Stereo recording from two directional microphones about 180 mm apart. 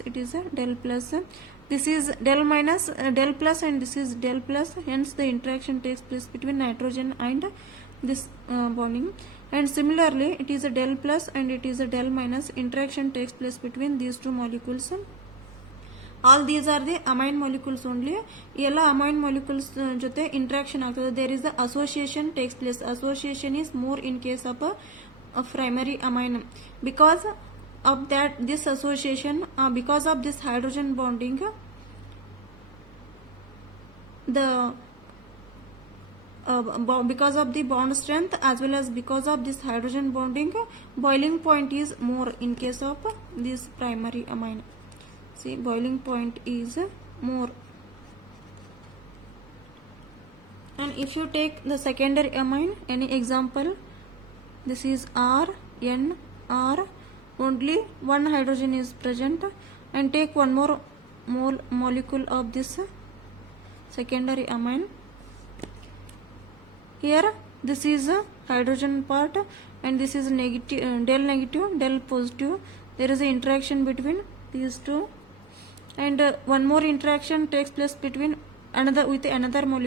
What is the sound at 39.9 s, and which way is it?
A woman's voice, 45° right (ahead or behind).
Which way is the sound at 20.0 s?
45° right (ahead or behind).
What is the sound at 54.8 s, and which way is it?
A woman's voice, 60° right (ahead or behind).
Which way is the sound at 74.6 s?
60° right (ahead or behind).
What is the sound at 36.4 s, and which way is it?
Speech, 45° right (ahead or behind).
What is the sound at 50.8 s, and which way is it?
A woman's voice, 30° right (ahead or behind).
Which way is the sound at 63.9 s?
70° right (ahead or behind).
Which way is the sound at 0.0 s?
55° right (ahead or behind).